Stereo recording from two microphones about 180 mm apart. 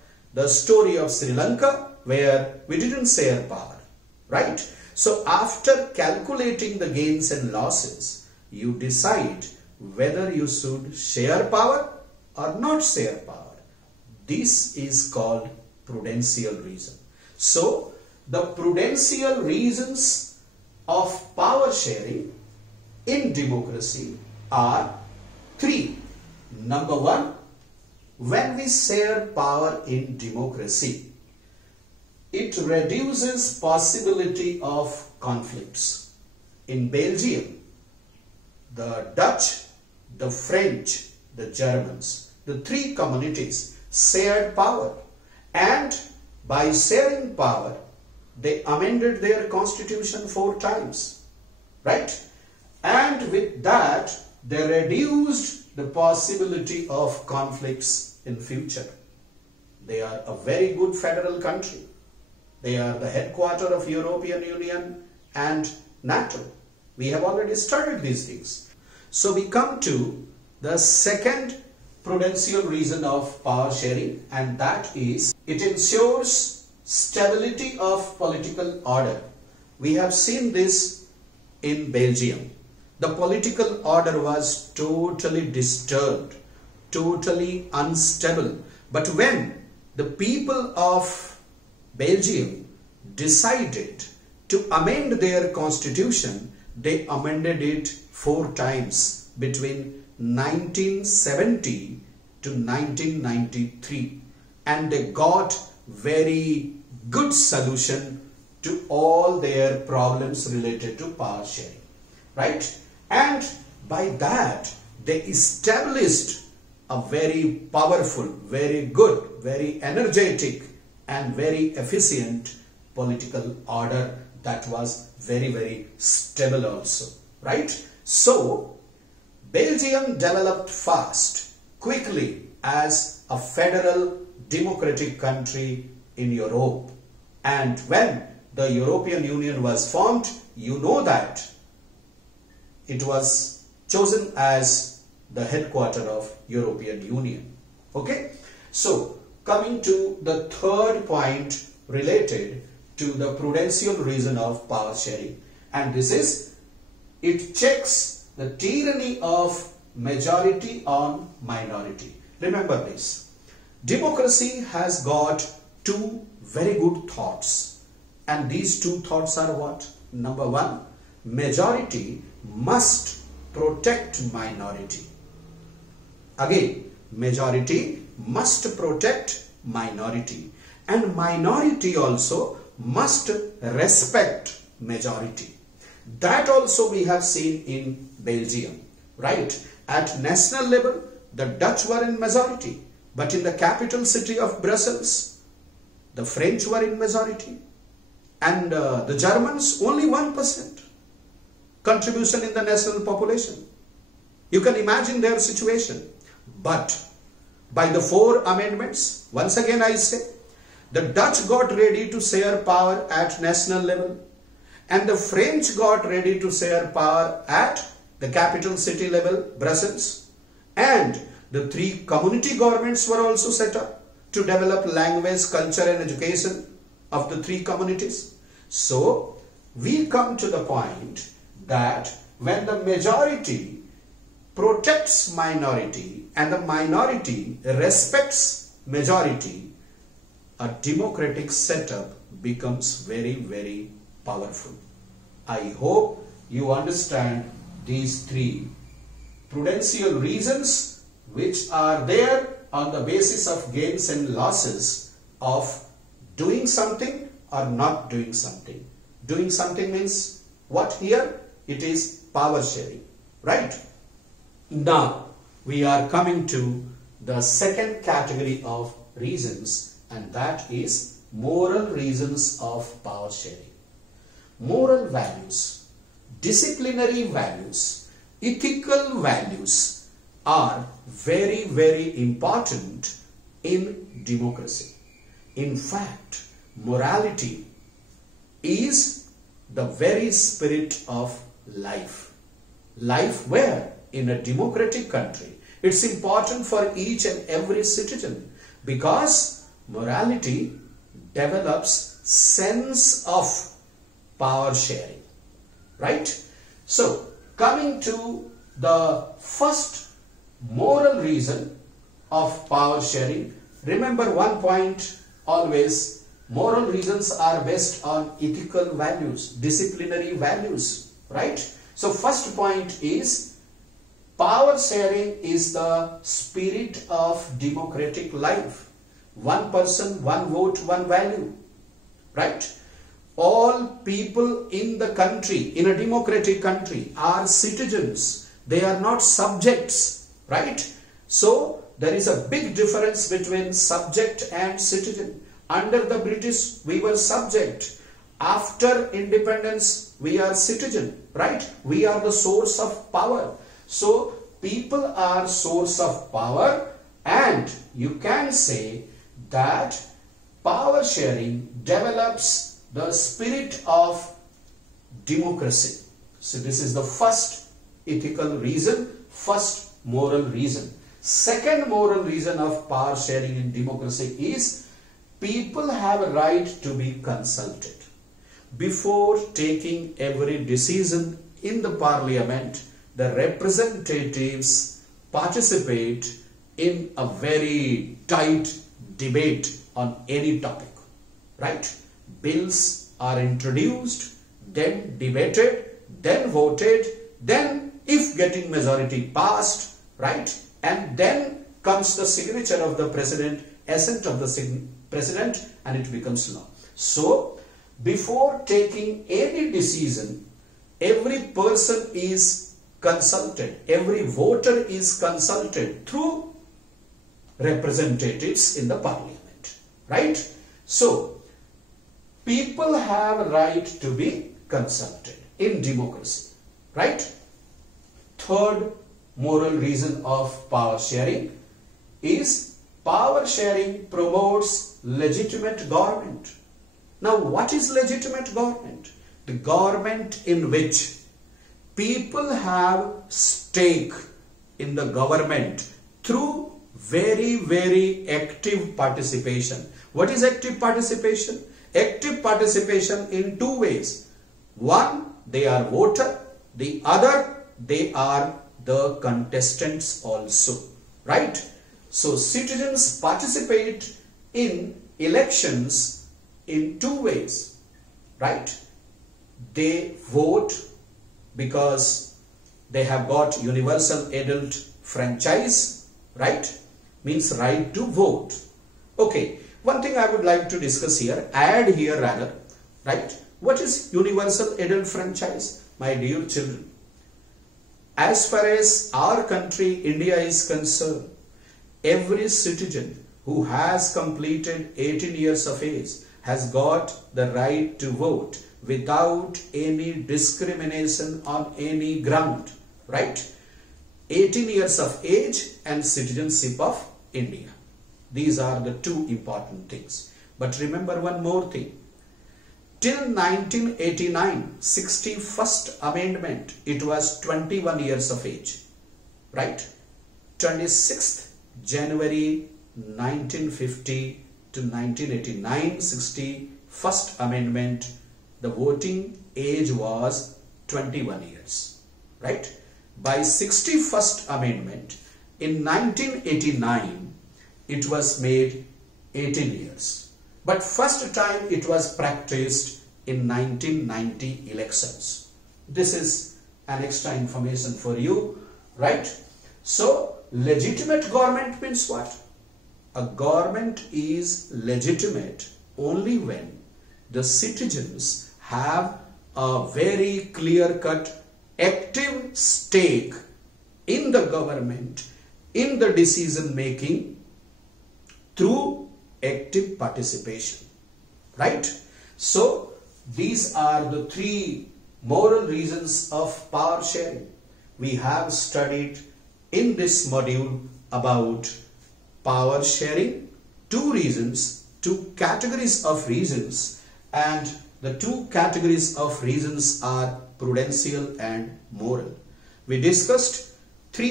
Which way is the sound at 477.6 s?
10° right (ahead or behind).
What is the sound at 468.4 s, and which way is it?
Speech, 10° right (ahead or behind).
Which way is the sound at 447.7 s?
Centre (ahead or behind).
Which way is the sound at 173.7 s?
10° left (ahead or behind).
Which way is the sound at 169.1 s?
15° left (ahead or behind).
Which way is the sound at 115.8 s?
Centre (ahead or behind).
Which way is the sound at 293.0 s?
10° right (ahead or behind).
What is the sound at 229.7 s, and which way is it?
Speech, 10° right (ahead or behind).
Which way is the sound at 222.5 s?
15° right (ahead or behind).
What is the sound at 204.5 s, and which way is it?
Speech, centre (ahead or behind).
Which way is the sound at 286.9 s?
10° right (ahead or behind).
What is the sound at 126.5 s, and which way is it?
Speech, centre (ahead or behind).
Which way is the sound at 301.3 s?
5° right (ahead or behind).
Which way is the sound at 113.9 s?
10° right (ahead or behind).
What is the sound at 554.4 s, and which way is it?
A man's voice, centre (ahead or behind).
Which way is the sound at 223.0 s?
Centre (ahead or behind).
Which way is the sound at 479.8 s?
Centre (ahead or behind).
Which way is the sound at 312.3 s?
15° right (ahead or behind).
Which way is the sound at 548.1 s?
10° right (ahead or behind).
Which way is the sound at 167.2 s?
10° left (ahead or behind).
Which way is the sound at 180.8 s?
15° right (ahead or behind).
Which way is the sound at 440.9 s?
15° left (ahead or behind).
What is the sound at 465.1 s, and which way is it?
Speech, 5° right (ahead or behind).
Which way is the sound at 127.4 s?
15° right (ahead or behind).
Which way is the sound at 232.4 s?
5° right (ahead or behind).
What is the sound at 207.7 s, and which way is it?
Speech, centre (ahead or behind).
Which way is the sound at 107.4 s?
Centre (ahead or behind).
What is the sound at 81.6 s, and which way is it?
A man's voice, centre (ahead or behind).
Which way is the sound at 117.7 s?
Centre (ahead or behind).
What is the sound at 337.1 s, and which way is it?
Speech, 15° left (ahead or behind).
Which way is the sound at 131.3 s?
15° right (ahead or behind).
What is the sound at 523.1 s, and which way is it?
Speech, 5° right (ahead or behind).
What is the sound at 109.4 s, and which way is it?
Mantra, 15° right (ahead or behind).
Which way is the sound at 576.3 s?
15° right (ahead or behind).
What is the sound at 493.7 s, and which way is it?
Speech, 5° right (ahead or behind).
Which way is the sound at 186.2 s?
15° left (ahead or behind).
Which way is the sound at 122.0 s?
15° right (ahead or behind).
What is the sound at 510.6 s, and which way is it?
Speech, 5° right (ahead or behind).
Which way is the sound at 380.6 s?
Centre (ahead or behind).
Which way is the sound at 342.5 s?
10° right (ahead or behind).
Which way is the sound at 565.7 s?
Centre (ahead or behind).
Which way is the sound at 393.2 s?
5° right (ahead or behind).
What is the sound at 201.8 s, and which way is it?
Speech, centre (ahead or behind).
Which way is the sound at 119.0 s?
10° right (ahead or behind).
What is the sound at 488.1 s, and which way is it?
Speech, 5° right (ahead or behind).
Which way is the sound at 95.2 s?
Centre (ahead or behind).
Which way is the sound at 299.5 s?
5° right (ahead or behind).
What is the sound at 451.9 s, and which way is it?
Speech, centre (ahead or behind).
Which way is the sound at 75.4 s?
5° right (ahead or behind).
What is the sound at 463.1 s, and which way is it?
Speech, 15° right (ahead or behind).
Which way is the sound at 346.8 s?
15° right (ahead or behind).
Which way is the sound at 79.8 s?
15° right (ahead or behind).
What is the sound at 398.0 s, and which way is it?
A man's voice, 15° right (ahead or behind).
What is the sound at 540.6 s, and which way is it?
Speech, 15° left (ahead or behind).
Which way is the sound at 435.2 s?
5° right (ahead or behind).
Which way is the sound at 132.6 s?
15° right (ahead or behind).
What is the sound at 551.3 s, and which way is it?
Speech, 15° right (ahead or behind).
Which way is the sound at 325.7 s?
Centre (ahead or behind).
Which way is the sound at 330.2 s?
10° right (ahead or behind).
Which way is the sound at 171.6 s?
5° left (ahead or behind).